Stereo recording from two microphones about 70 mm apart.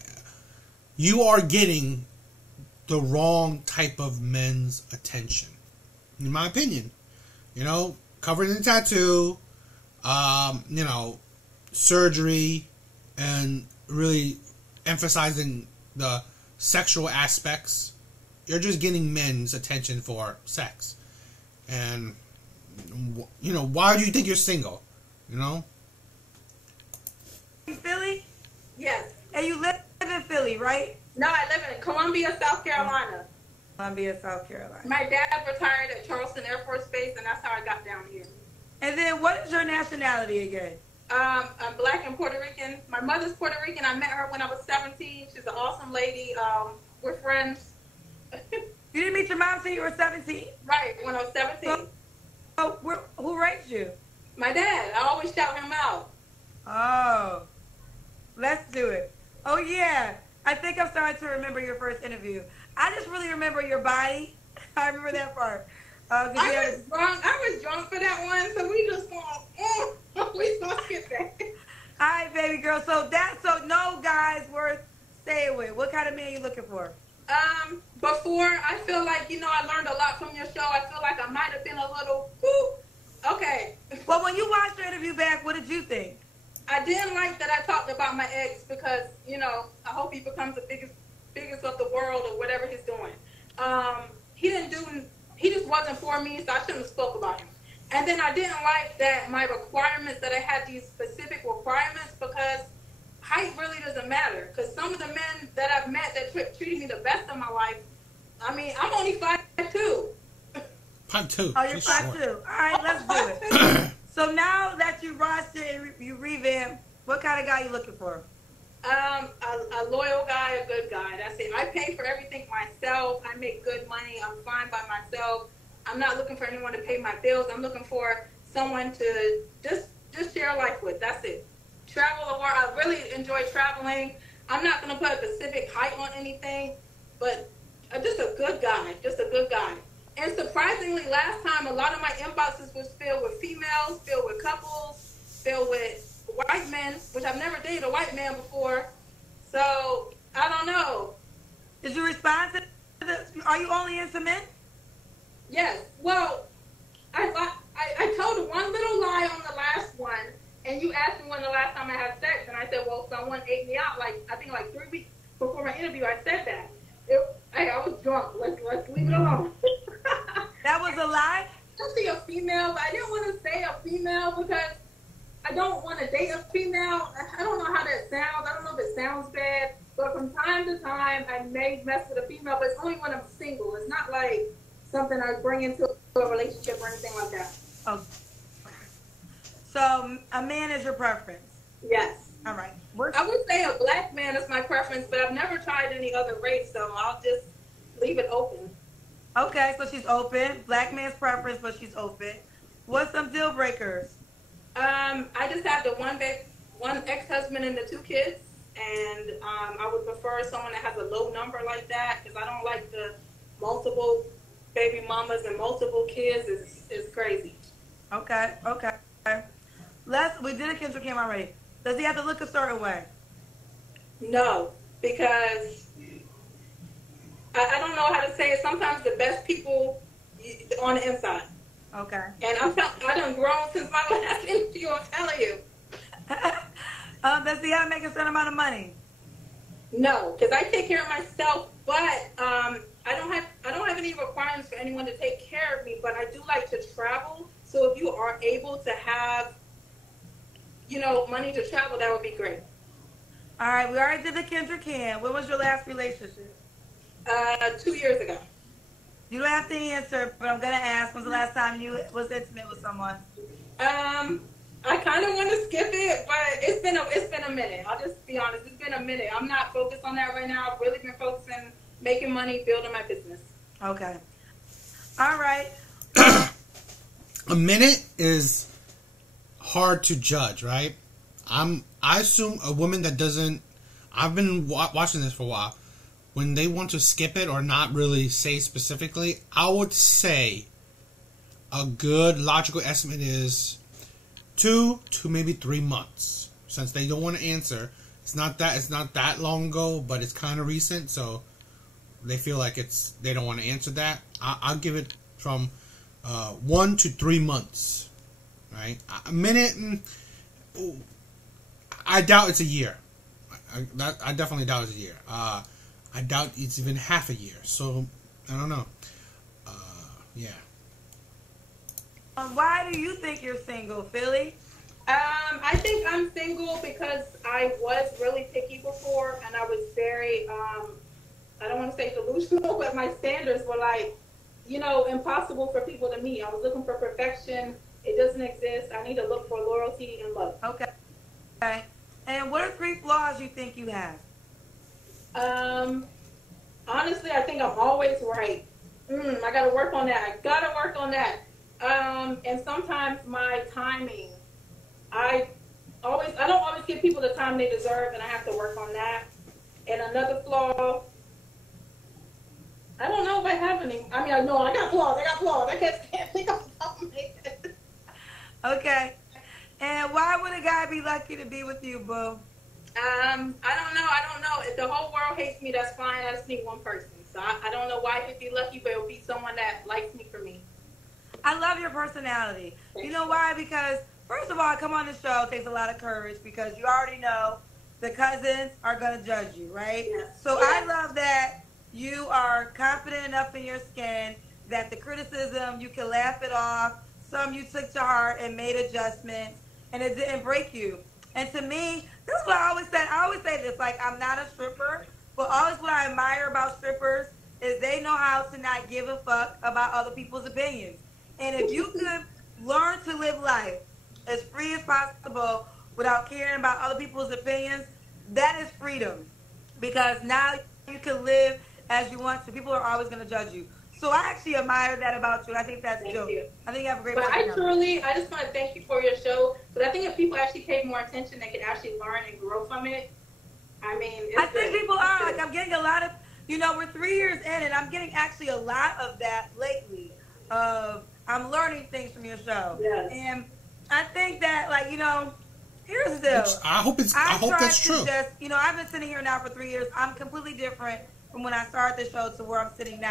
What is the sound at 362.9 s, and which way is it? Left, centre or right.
A woman's voice, centre.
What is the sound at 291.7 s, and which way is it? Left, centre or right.
Speech, centre.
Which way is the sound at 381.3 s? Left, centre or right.
Centre.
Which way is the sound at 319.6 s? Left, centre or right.
Centre.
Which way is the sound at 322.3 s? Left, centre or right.
Centre.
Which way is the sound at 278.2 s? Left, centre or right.
Centre.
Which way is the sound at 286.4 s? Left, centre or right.
Centre.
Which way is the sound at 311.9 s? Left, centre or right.
Centre.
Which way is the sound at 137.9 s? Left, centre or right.
Centre.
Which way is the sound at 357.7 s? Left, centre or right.
Centre.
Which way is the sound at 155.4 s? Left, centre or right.
Centre.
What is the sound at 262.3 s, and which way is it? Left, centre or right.
A woman's voice, centre.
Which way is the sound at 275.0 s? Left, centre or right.
Centre.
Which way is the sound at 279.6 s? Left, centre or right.
Centre.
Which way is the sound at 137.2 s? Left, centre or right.
Centre.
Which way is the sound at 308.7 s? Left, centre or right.
Centre.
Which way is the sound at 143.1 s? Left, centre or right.
Centre.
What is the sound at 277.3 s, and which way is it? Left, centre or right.
Speech, centre.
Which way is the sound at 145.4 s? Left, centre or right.
Centre.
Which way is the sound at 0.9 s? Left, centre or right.
Centre.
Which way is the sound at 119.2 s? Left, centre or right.
Centre.